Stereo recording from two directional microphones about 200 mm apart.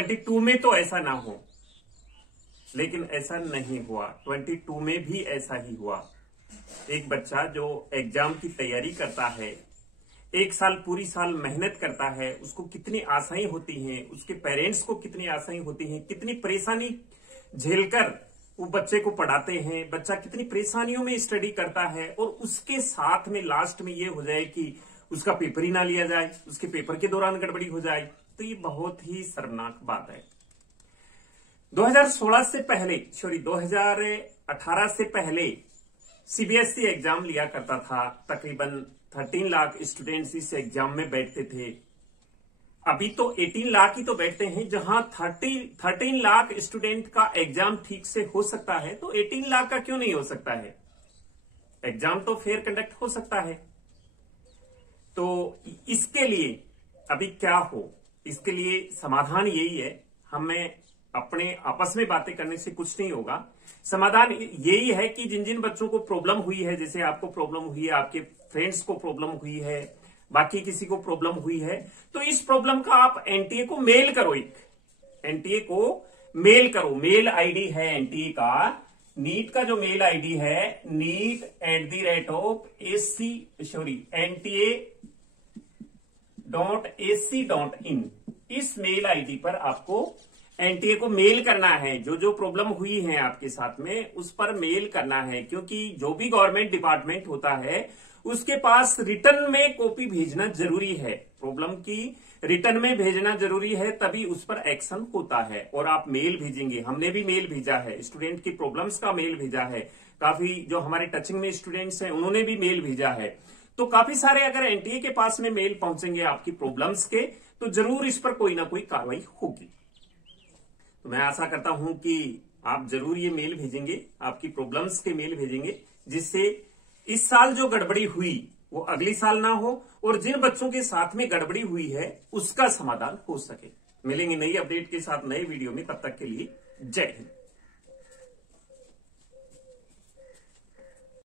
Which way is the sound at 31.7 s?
15° left (ahead or behind).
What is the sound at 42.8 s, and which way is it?
A man's voice, 10° left (ahead or behind).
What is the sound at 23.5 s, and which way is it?
A man's voice, 10° left (ahead or behind).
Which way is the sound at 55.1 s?
10° left (ahead or behind).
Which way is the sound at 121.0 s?
15° left (ahead or behind).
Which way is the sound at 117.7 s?
15° left (ahead or behind).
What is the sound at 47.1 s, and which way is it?
Speech, 15° left (ahead or behind).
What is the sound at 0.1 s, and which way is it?
Speech, 10° left (ahead or behind).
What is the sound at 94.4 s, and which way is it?
Speech, 15° left (ahead or behind).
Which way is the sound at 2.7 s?
10° left (ahead or behind).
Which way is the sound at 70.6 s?
15° left (ahead or behind).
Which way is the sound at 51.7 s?
10° left (ahead or behind).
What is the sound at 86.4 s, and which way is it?
Speech, 10° left (ahead or behind).